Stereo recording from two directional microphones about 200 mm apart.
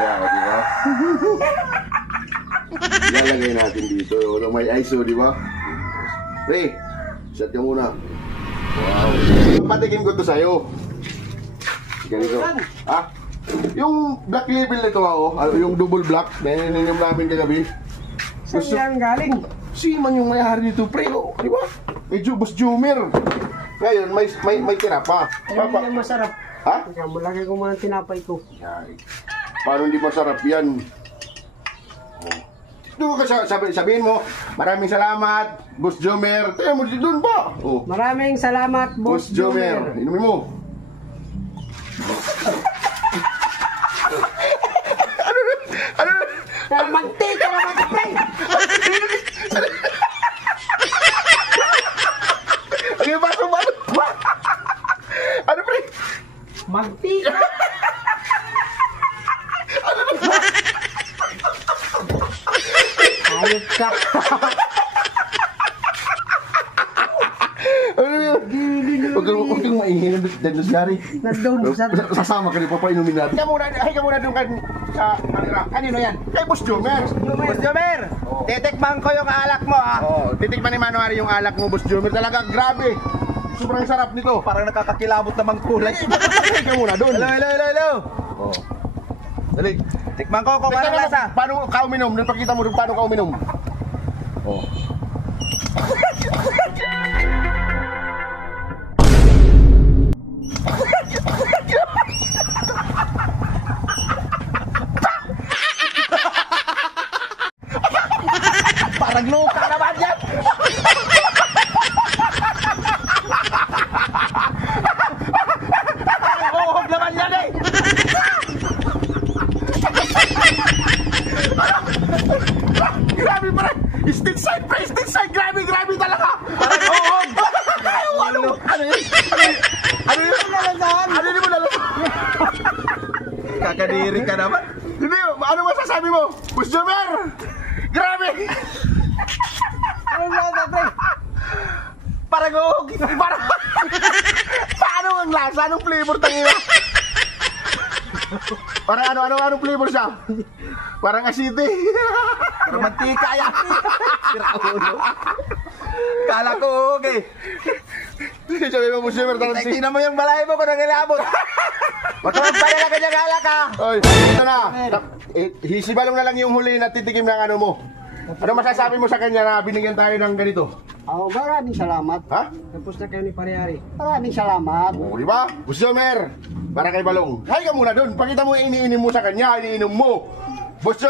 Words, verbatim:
Di ba? Ilalagay natin dito. May I S O, di ba? Pre, set ka muna. Wow. Patikim ko to sa'yo. Ganito. Ha? Yung black label na ito ako, yung double black, naninom namin kagabi. Saan galing? Si man yung may-hari nito, pre, oh, di ba? Medyo Boss Jumer. Ngayon, may, may, may tira pa. Ay, hindi yan masarap. Ha? Kaya malaki ko mga tinapay ko. Yari. Paano hindi masarap yan? Oh. Sabi, sabihin mo, maraming salamat, Boss Jumer. Tayo mo doon ba? Oh. Maraming salamat, Boss, Boss Jumer. Inumin mo. Ano? Ano? Ano? Mantika naman ka, pre! Ano ba? Ano ba? Ano, pre? Mantika! Ano ba? Ayot ka! Ano yun? Huwag kang maingin na Dennis Gary. Sasama ka rin, papainumin natin. Hay ka muna doon sa kanira. Kanino yan? Kay Boss Jumer. Boss Jumer, titikman ko yung alak mo, ha? Oo, titikman ni Manuari yung alak mo, Boss Jumer. Talaga, grabe. Sobrang sarap nito. Parang nakakakilabot namang kulay. Hay ka muna doon. Hello, hello, hello, hello. Oo. Dali. Tikman ko kung ano lasa. Paano ka uminom? Doon pakita mo doon paano ka uminom. Oo. Parang luka naman yan. Parang uhog naman yan eh. Grabe pa rin. Stick side pre, stick side. Grabe, grabe talaga. Parang uhog. Ano yun? Ano yun? Ano yun? Ano yun mo nalasan? Kakadiri ka naman. Hindi, ano masasabi mo? Boss Jumer! Grabe! Ano lasa, pre? Parang uhog. Parang... Paano ang lasa? Anong flavor tangina? Parang ano, ano, anong flavor siya? Parang asite. Parang mantika yan. Kala ko uhog eh. Sabi mo, Boss Jumer, tingnan mo yung balay mo kung nangilabot. Huwag ka magpala ka dyan, galak ka. Oy, ito na. Eh, hisibalong na lang yung huli na titikim ng ano mo. Ano masasabi mo sa kanya na binigyan tayo ng ganito? Oh, maraming salamat. Ha? Tapos na kayo ni Pariari. Maraming salamat. Oh, di ba? Boss Jumer, para kay Balong. Hay ka muna doon. Pakita mo iniinom mo sa kanya, iniinom mo. Boss Jumer.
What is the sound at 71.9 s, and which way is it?
A man's voice, 15° left (ahead or behind).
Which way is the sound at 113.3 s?
Centre (ahead or behind).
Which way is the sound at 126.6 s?
Centre (ahead or behind).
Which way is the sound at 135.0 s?
15° left (ahead or behind).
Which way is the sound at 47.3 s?
Centre (ahead or behind).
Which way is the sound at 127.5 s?
15° left (ahead or behind).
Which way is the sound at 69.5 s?
30° left (ahead or behind).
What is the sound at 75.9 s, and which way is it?
A man's voice, 10° left (ahead or behind).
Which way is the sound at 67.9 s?
30° left (ahead or behind).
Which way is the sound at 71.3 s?
5° left (ahead or behind).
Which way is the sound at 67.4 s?
15° left (ahead or behind).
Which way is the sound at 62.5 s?
Centre (ahead or behind).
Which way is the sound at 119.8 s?
Centre (ahead or behind).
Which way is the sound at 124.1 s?
10° left (ahead or behind).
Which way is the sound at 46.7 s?
10° left (ahead or behind).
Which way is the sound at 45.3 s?
5° left (ahead or behind).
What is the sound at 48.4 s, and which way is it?
Laughter, centre (ahead or behind).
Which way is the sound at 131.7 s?
5° left (ahead or behind).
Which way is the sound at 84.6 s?
5° left (ahead or behind).